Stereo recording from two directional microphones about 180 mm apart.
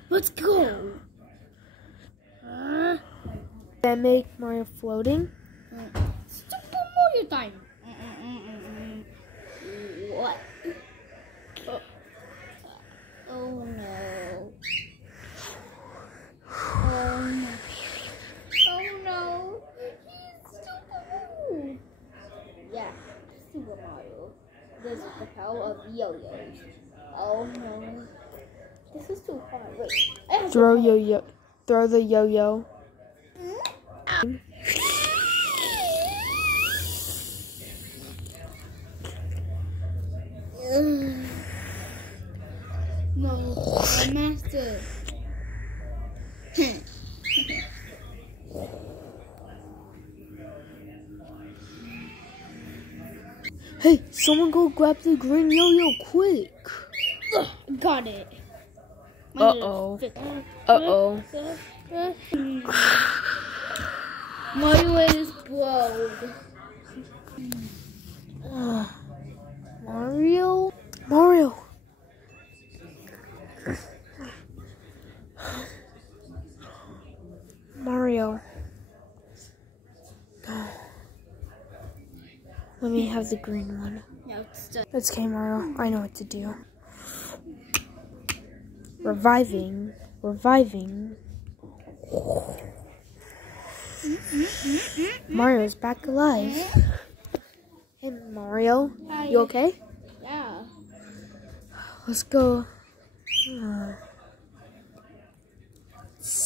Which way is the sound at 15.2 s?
5° left (ahead or behind).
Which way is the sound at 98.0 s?
15° left (ahead or behind).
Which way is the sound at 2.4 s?
80° right.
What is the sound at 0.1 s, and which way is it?
Speech, 90° right.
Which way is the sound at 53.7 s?
20° left (ahead or behind).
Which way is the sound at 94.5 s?
15° left (ahead or behind).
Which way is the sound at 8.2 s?
35° right (ahead or behind).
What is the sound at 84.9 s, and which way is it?
Speech, 15° left (ahead or behind).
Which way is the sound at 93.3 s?
15° left (ahead or behind).